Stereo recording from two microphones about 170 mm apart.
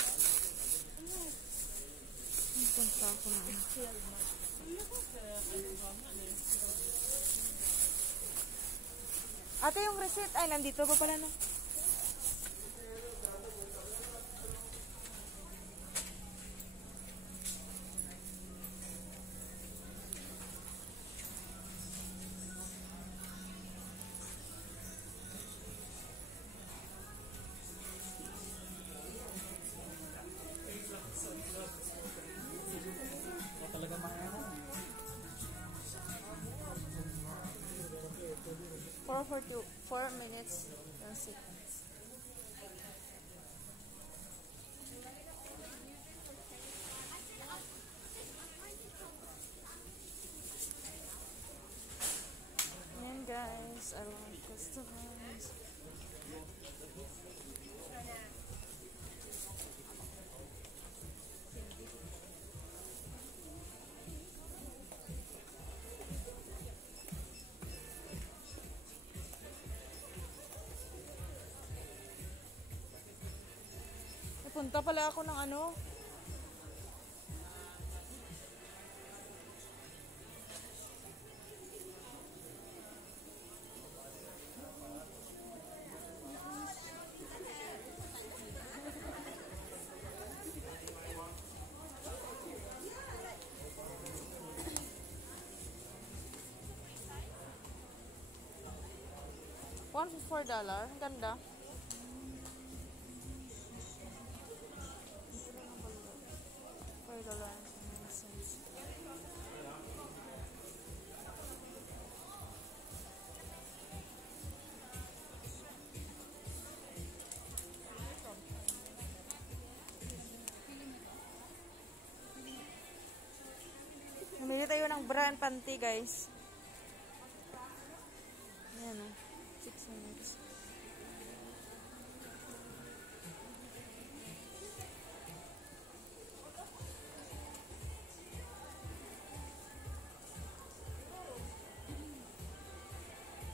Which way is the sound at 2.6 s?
20° left (ahead or behind).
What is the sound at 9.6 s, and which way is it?
Speech, 15° left (ahead or behind).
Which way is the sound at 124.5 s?
15° left (ahead or behind).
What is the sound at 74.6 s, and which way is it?
Speech, 30° left (ahead or behind).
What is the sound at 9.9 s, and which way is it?
Speech, centre (ahead or behind).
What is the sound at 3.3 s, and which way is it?
Speech, 20° left (ahead or behind).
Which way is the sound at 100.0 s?
25° left (ahead or behind).